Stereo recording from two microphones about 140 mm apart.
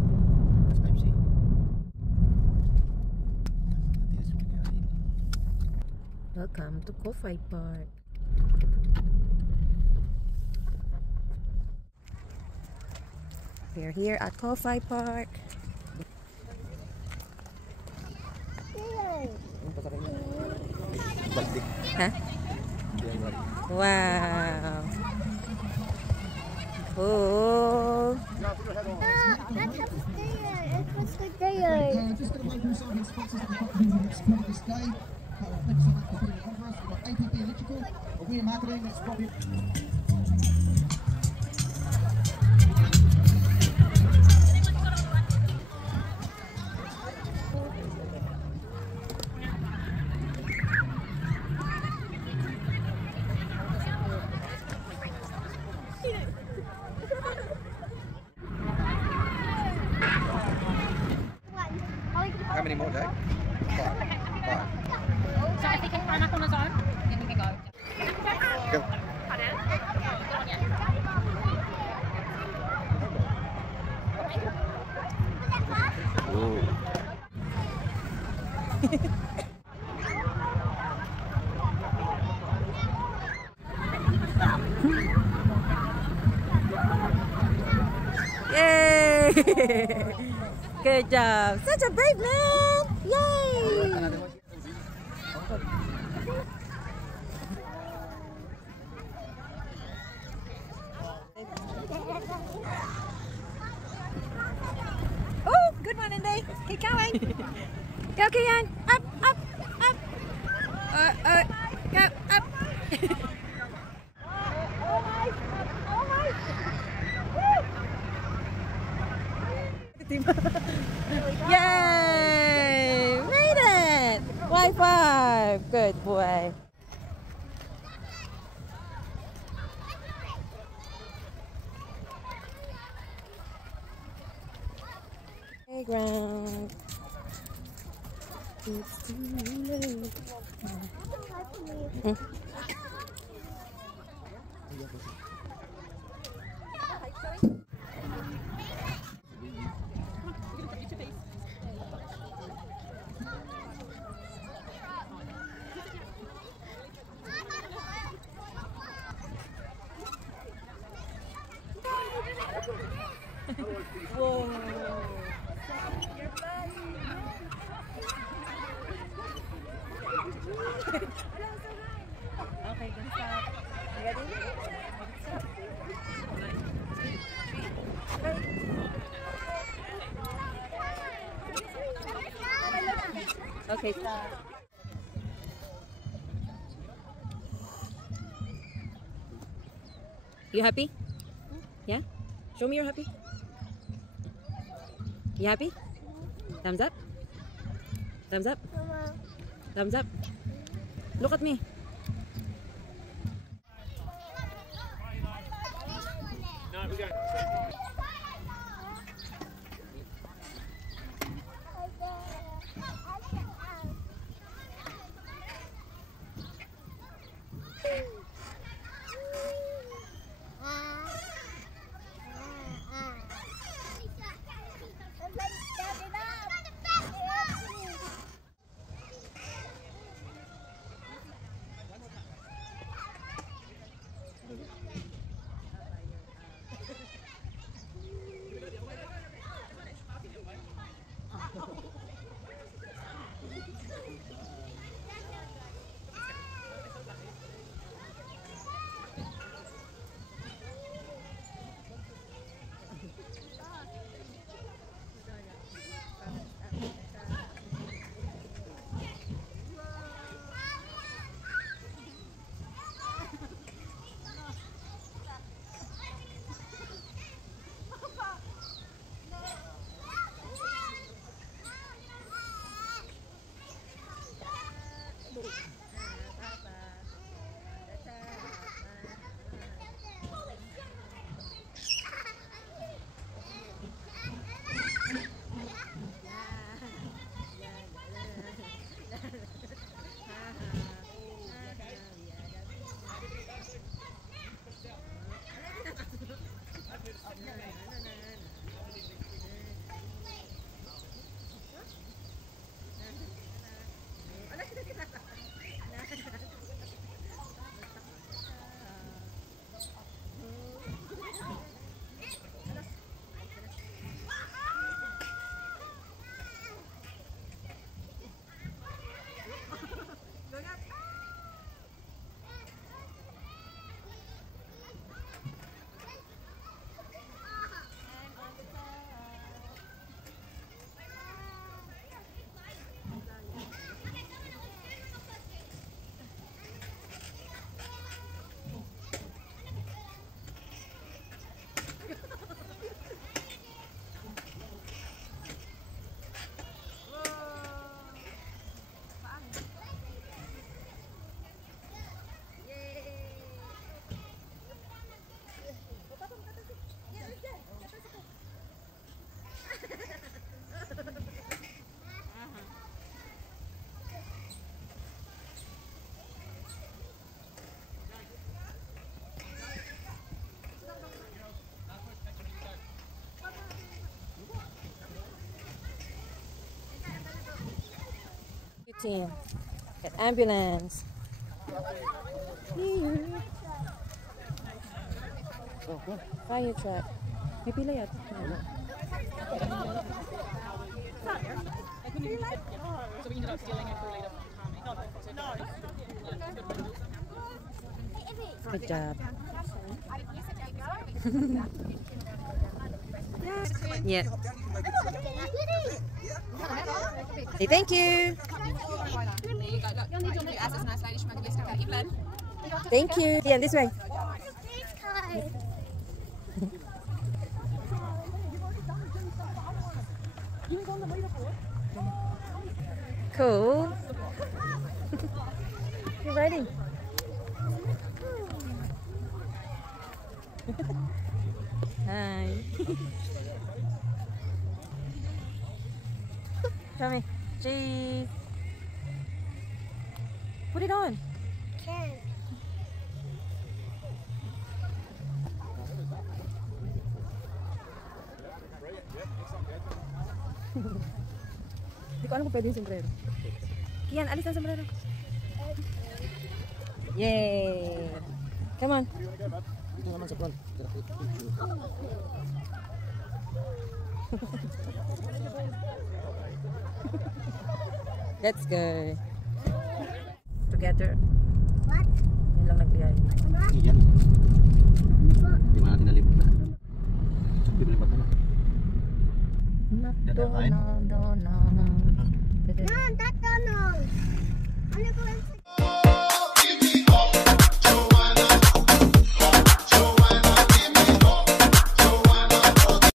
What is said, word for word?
Type C. Welcome to Ko-Fi Park. We're here at Ko-Fi Park. Huh? Wow. Cool. Ah, that has there. It was good there. Just going to make some sponsors at the park this day. Thank you so much for putting it on for us. We've got A P P Electrical, Weir Marketing, that's probably. How many more, Jake? Five. Five. So if he can climb up on his own, then we can go. Go. Yay! Good job. Such a brave man. Yay! Oh, good one, Indy. Keep going. Go, Kian. Up, up, up. Uh, uh, go, up. Yay! Made it! High five! Good boy. Playground. It's too late. Hmm. Whoa! Okay, then stop. Ready? Stop. Okay, stop. You happy? Yeah? Show me you're happy. You happy? Thumbs up? Thumbs up? Thumbs up? Look at me. No, we go. Team at ambulance. Fire truck. May pila yata. So we ended up stealing it for later. Good job. Yeah. Say thank you. Thank you. Yeah, this way. Cool. You're riding. Hi. Tell me. Cheese. Put it on. Can. Hindi ko alam kung pwede yung sombrero. Kian, alis na sombrero. Yay! Come on. Ito naman sa front. Let's go. Together. What? Yun lang nagbiyahe. Iyan. Hindi mo natin nalipot na. Pinalipat na na. McDonald, Donald. Nan, that Donald. Ano ko lang sa...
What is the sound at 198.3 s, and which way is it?
Speech, 45° left (ahead or behind).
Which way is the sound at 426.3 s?
10° right (ahead or behind).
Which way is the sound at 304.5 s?
10° left (ahead or behind).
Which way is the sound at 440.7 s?
25° left (ahead or behind).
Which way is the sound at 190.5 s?
45° left (ahead or behind).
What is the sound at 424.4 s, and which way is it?
Music, 15° right (ahead or behind).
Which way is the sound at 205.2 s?
15° left (ahead or behind).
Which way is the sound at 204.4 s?
Centre (ahead or behind).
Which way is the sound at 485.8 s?
Centre (ahead or behind).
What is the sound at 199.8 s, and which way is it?
Speech, 45° left (ahead or behind).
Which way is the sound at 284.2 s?
10° left (ahead or behind).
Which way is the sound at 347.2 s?
10° left (ahead or behind).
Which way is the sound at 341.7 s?
5° left (ahead or behind).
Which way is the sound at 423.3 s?
Centre (ahead or behind).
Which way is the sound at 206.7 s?
Centre (ahead or behind).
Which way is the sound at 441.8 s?
10° left (ahead or behind).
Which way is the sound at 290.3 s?
5° left (ahead or behind).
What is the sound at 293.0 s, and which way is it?
Children playing, 5° left (ahead or behind).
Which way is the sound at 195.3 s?
45° left (ahead or behind).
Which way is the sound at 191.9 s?
45° left (ahead or behind).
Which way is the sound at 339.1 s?
10° left (ahead or behind).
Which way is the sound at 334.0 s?
10° left (ahead or behind).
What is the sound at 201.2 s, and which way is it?
Speech, 45° left (ahead or behind).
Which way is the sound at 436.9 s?
20° left (ahead or behind).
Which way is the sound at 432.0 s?
15° right (ahead or behind).